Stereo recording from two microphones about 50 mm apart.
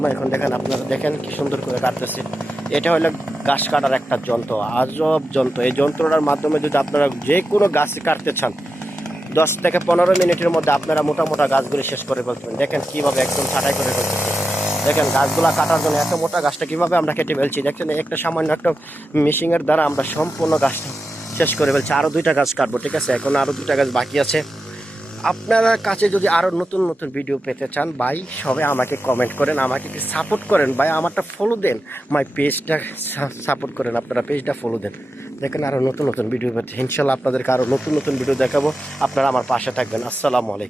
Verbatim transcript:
এখন দেখেন আপনারা দেখেন কি সুন্দর করে কাটতেছে। এটা হলো গাছ কাটার একটা যন্ত্র, আজব যন্ত্র। এই যন্ত্রটার মাধ্যমে যদি আপনারা যে কোনো গাছ কাটতে চান দশ থেকে পনেরো মিনিটের মধ্যে আপনারা মোটা মোটা গাছগুলি শেষ করে ফেলবেন। দেখেন কীভাবে একদম ছাঁটাই করে ফেলতেছে। দেখেন গাছগুলা কাটার জন্য এত মোটা গাছটা কীভাবে আমরা কেটে ফেলছি। দেখছেন একটা সামান্য একটা মেশিনের দ্বারা আমরা সম্পূর্ণ গাছটা শেষ করে ফেলছি। আরও দুইটা গাছ কাটবো, ঠিক আছে? এখন আরও দুইটা গাছ বাকি আছে। আপনারা কাছে যদি আরও নতুন নতুন ভিডিও পেতে চান ভাই, সবাই আমাকে কমেন্ট করেন, আমাকে একটু সাপোর্ট করেন ভাই, আমারটা ফলো দেন, মাই পেজটা সাপোর্ট করেন, আপনারা পেজটা ফলো দেন। দেখেন আরও নতুন নতুন ভিডিও পেতে ইনশাল্লাহ আপনাদেরকে আরও নতুন নতুন ভিডিও দেখাবো। আপনারা আমার পাশে থাকবেন। আসসালামু আলাইকুম।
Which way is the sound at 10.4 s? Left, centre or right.
Left.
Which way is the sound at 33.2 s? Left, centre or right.
Left.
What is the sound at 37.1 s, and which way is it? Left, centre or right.
Speech, left.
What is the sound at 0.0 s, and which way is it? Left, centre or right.
Speech, left.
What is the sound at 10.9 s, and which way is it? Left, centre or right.
Speech, left.